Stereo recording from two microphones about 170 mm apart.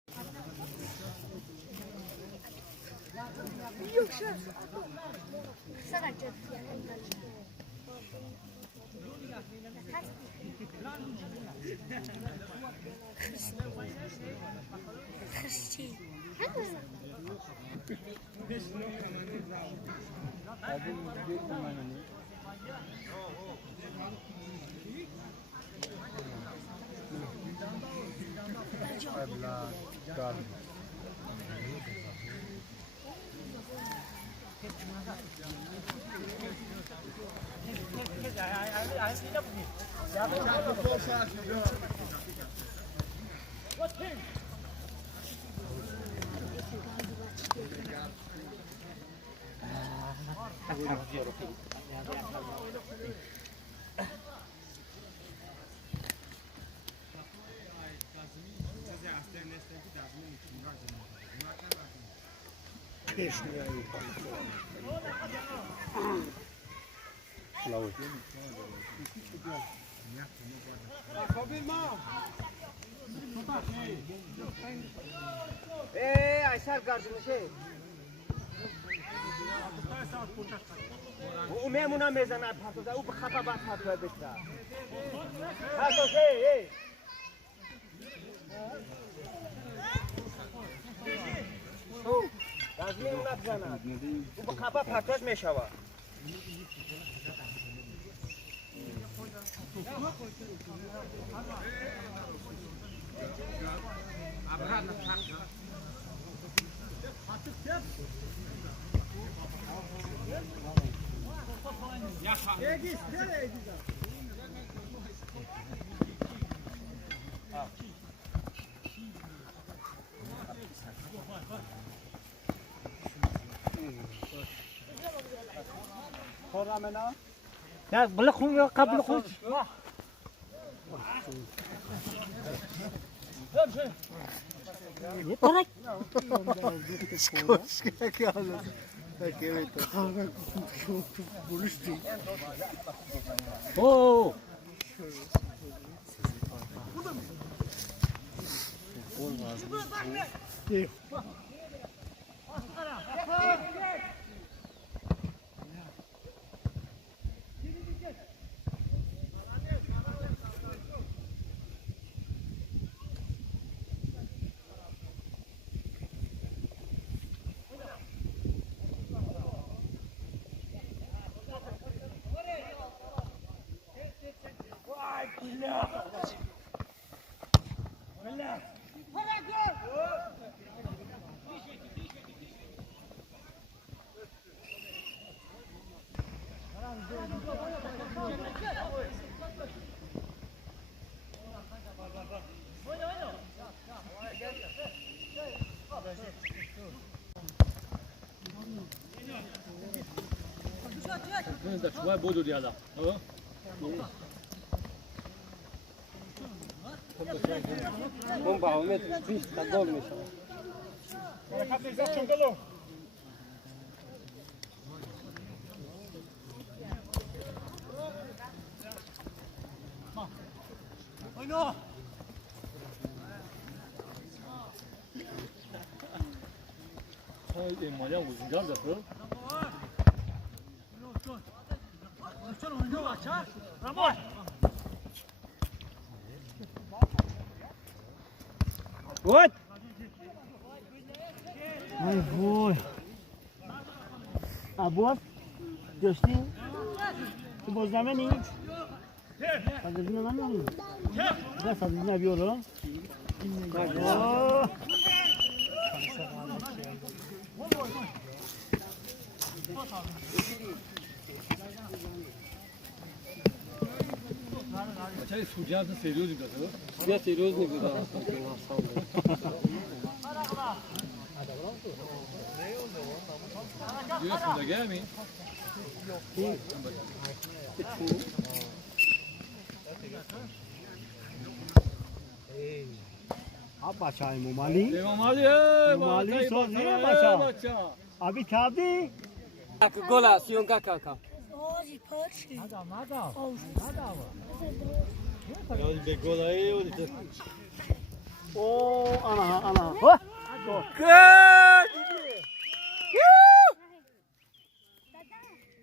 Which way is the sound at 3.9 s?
55° right (ahead or behind).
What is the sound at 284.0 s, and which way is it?
Speech, 55° left (ahead or behind).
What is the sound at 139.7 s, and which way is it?
Speech, 50° left (ahead or behind).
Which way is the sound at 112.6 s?
90° right.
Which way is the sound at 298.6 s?
35° left (ahead or behind).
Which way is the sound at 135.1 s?
30° left (ahead or behind).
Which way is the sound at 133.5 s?
30° right (ahead or behind).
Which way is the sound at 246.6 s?
Centre (ahead or behind).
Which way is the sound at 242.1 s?
50° left (ahead or behind).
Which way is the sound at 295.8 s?
40° right (ahead or behind).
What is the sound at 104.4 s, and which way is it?
Speech, 90° right.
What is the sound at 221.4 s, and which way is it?
Speech, 5° right (ahead or behind).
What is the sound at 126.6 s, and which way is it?
Speech, 25° left (ahead or behind).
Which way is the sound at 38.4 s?
15° left (ahead or behind).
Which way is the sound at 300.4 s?
10° right (ahead or behind).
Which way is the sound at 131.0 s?
70° right (ahead or behind).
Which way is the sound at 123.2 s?
10° left (ahead or behind).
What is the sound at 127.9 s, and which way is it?
Speech, 10° left (ahead or behind).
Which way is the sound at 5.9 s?
60° left (ahead or behind).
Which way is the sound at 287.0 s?
90° right.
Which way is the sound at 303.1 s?
25° right (ahead or behind).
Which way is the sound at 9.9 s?
55° left (ahead or behind).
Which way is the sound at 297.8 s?
45° left (ahead or behind).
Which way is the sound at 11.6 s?
45° right (ahead or behind).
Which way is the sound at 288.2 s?
50° left (ahead or behind).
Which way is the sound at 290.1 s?
35° right (ahead or behind).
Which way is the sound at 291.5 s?
50° left (ahead or behind).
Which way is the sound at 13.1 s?
60° left (ahead or behind).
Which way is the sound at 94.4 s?
5° left (ahead or behind).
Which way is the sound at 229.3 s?
Centre (ahead or behind).